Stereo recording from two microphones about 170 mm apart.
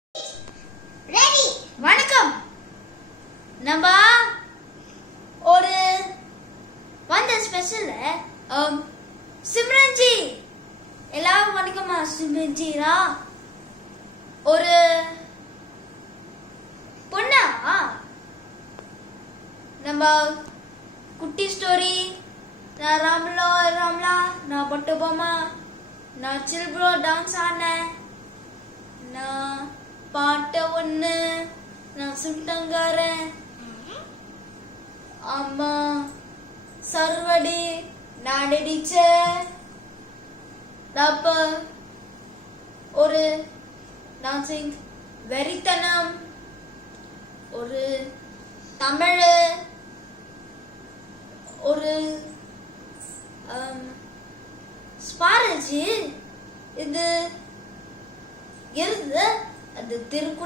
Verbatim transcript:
Ready. வணக்கம். நம்ம ஒரு வந்த ஸ்பெஷல்ல சிம்ரன்ஜி எல்லாரும் வணக்கமா. சிம்ரன்ஜிரா ஒரு பொண்ணா நம்ம குட்டி ஸ்டோரி. நான் ராம்லா ராம்லா நான் பட்டுபொம்மா நான் சில்ப்ரோ டான்ஸ் ஆனேன். நான் பாட்ட ஒண்ணு நான் சுட்டங்காரன். அம்மா சர்வடி நான் அடிச்ச. அப்ப ஒரு டான்சிங் வெறித்தனம் ஒரு தமிழ் ஒரு ஸ்பாரஜி இது இருந்து அது திருக்கு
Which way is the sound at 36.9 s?
10° left (ahead or behind).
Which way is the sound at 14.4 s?
Centre (ahead or behind).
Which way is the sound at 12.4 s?
Centre (ahead or behind).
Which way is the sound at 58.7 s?
5° left (ahead or behind).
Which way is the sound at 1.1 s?
55° left (ahead or behind).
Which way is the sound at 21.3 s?
Centre (ahead or behind).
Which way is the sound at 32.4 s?
10° left (ahead or behind).